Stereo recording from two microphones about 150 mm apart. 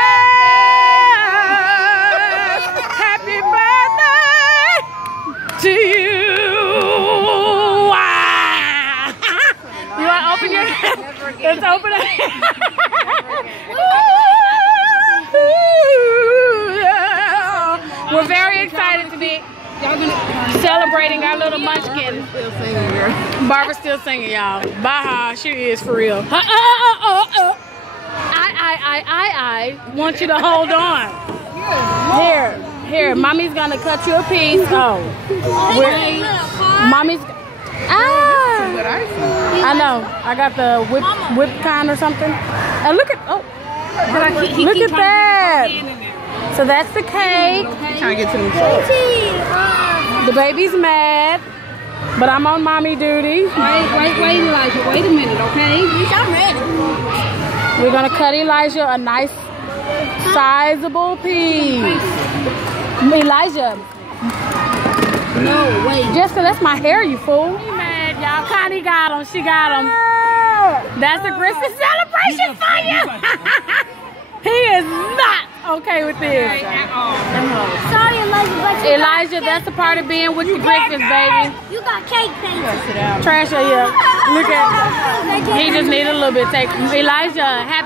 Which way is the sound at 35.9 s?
40° left (ahead or behind).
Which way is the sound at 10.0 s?
10° right (ahead or behind).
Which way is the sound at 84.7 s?
15° left (ahead or behind).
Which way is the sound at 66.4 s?
5° left (ahead or behind).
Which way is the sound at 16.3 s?
20° left (ahead or behind).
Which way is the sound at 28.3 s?
15° right (ahead or behind).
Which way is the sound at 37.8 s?
Centre (ahead or behind).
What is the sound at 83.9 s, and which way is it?
Speech, 20° left (ahead or behind).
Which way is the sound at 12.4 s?
10° left (ahead or behind).